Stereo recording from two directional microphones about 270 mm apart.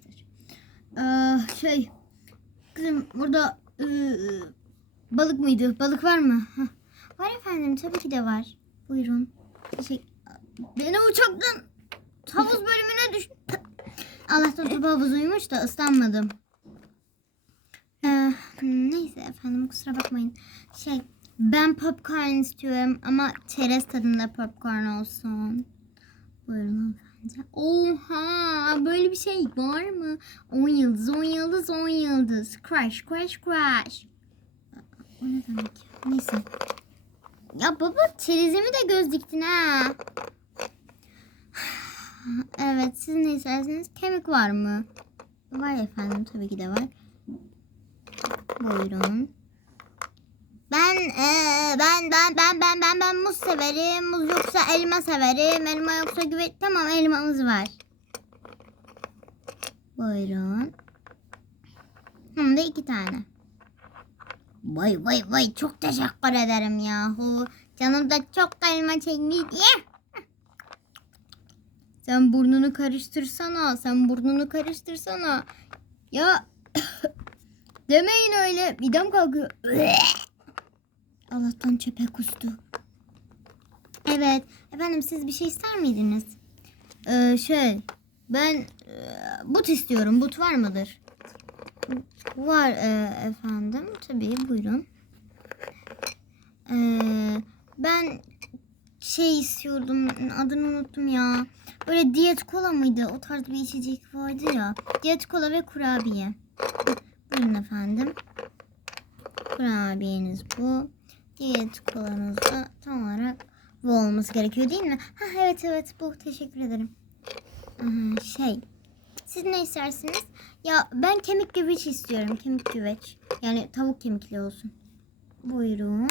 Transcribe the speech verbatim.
Ee, şey kızım burada e, balık mıydı? Balık var mı? Heh. Var efendim, tabii ki de var. Buyurun. Teşekkür. Beni uçaktan havuz bölümüne düş. Allah'tan top havuzuymuş da ıslanmadım. Ee, neyse efendim, kusura bakmayın. Şey, ben popcorn istiyorum ama çerez tadında popcorn olsun. Buyurun efendim. Oha, böyle bir şey var mı? on yıldız, on yıldız, on yıldız. Crash, crash, crash. O ne demek? Neyse. Ya baba, çerezimi de göz diktin ha. Evet, siz ne isterseniz. Kemik var mı? Var efendim, tabii ki de var. Buyurun. Ben ee, ben ben ben ben ben ben muz severim. Muz yoksa elma severim. Elma yoksa güveç. Tamam, elmamız var. Buyurun. Hem de iki tane. Vay vay vay, çok teşekkür ederim yahu. Canım da çok elma çekmiş. Sen burnunu karıştırsana. Sen burnunu karıştırsana. Ya demeyin öyle. Midem kalkıyor. Allah'tan çöpe kustu. Evet. Efendim, siz bir şey ister miydiniz? Ee, şey. Ben e, but istiyorum. But var mıdır? Var e, efendim. Tabii, buyurun. Ee, ben şey istiyordum. Adını unuttum ya. Böyle diyet kola mıydı? O tarz bir içecek vardı ya. Diyet kola ve kurabiye. Buyurun efendim. Kurabiyeniz bu. Diyet kolanız da tam olarak bu olması gerekiyor değil mi? Ha, evet evet, bu. Teşekkür ederim. Aha, şey. Siz ne istersiniz? Ya ben kemik güveç istiyorum. Kemik güveç. Yani tavuk kemikli olsun. Buyurun.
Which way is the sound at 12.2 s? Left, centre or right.
Left.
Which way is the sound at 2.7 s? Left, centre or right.
Left.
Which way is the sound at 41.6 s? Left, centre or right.
Left.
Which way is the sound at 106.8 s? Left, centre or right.
Centre.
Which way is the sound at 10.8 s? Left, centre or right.
Left.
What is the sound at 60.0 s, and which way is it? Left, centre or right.
A child's voice, left.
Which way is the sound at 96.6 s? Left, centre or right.
Left.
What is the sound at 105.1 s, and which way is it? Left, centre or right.
Speech, left.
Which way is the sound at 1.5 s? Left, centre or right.
Left.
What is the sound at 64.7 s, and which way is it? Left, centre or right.
Speech, left.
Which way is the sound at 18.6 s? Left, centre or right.
Left.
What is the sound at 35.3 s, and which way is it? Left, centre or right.
Speech, centre.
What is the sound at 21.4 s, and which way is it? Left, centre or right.
Child singing, left.